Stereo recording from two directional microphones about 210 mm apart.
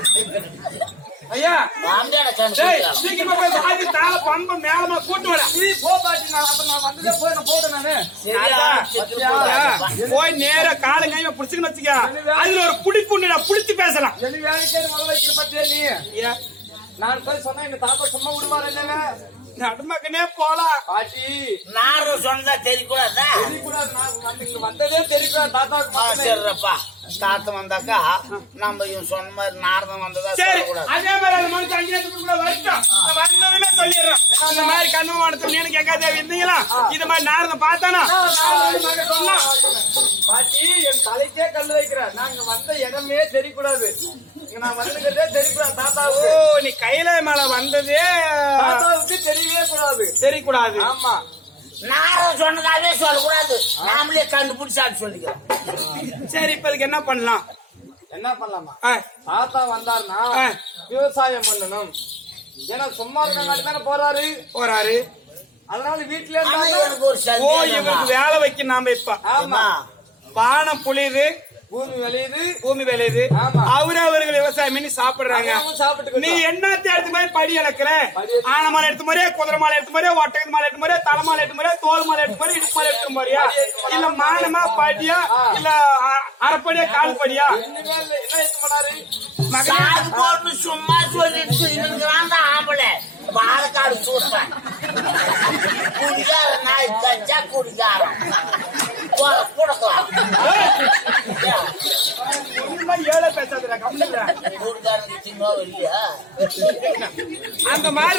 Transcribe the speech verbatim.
ஐயா சீக்கிரமா போய் பாதி தாள பம்ப மேலமா கூட்டு வர நீ போ பாட்டி நான் அப்ப நான் வந்ததே போய் நான் போறேன் நானு போய் நேரா கால கைய புடிச்சுன்னு வச்சுக்க அதுல ஒரு புடிப்பு நான் புடிச்சு பேசலாம் எலி வேலைக்கே வர வைக்கிற பத்தியே நீ ஐயா நான் போய் சொன்னா எங்க தாத்தா சும்மா விடுவாரு இல்லங்க நடமகனே போலாம் பாட்டி நாரு சொன்னா தெரியக்கூடாதா தெரியக்கூடாது நான் இங்க வந்ததே தெரியக்கூடாது தாத்தா சரிப்பா தாத்தா வந்தாக்கா நம்ம இவன் சொன்ன மாதிரி நாரதம் வந்ததா சொல்லக்கூடாது அதே மாதிரி அந்த மனுஷன் அங்கேயே வரட்டும் வந்ததுமே சொல்லிடுறோம் அந்த மாதிரி கண்ணு வாடத்து நீனு கேட்காதே இருந்தீங்களா இது மாதிரி நாரதம் பார்த்தானா சொன்னா பாட்டி என் தலைக்கே கல்லு வைக்கிறேன் நாங்க வந்த இடமே தெரியக்கூடாது நான் வந்துக்கிறதே தெரியக்கூடாது தாத்தா ஓ நீ கையில மேல வந்ததே தாத்தாவுக்கு தெரியவே கூடாது தெரியக்கூடாது ஆமா நாரம் சொன்னதாவே சொல்லக்கூடாது நாமளே கண்டுபிடிச்சாட்டு சொல்லிக்கிறோம் சரி இப்ப இதுக்கு என்ன பண்ணலாம் என்ன பண்ணலாமா தாத்தா வந்தாருன்னா விவசாயம் பண்ணணும் ஏன்னா சும்மா இருக்காங்க தானே போறாரு போறாரு அதனால வீட்டுல இருந்தா ஓ இவருக்கு வேலை வைக்க நாம இப்ப ஆமா பானம் புளியுது பூமி விளையுது பூமி விளையுது அவரு அவர்கள் விவசாயம் பண்ணி சாப்பிடுறாங்க நீ என்னத்தை எடுத்து மாதிரி படி இழக்கிற ஆன மாலை எடுத்து மாதிரியே குதிரை மாலை எடுத்து மாதிரியே ஒட்டகத்து மாலை எடுத்து மாதிரியே தலை மாலை எடுத்து மாதிரியே தோல் மாலை எடுத்து மாதிரி இடுப்பு மாலை எடுத்து மாதிரியா இல்ல மானமா படியா இல்ல அரைப்படியா கால் படியா சும்மா சொல்லிட்டு ஆம்பளை வாழைக்காடு சூடுறேன் குடிகார நாய் கஞ்சா குடிகாரம் ஏழை பேசாத அந்த மாதிரி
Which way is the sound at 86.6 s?
5° left (ahead or behind).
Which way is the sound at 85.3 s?
25° left (ahead or behind).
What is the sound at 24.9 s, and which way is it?
A man's voice, 20° left (ahead or behind).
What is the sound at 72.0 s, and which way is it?
A man's voice, 20° left (ahead or behind).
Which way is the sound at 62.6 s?
25° left (ahead or behind).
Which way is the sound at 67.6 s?
5° left (ahead or behind).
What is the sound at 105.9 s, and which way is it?
Speech, 15° right (ahead or behind).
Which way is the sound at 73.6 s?
5° left (ahead or behind).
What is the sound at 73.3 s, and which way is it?
A man's voice, 20° left (ahead or behind).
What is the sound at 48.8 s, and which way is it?
Speech, 20° left (ahead or behind).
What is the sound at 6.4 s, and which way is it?
Speech, 20° right (ahead or behind).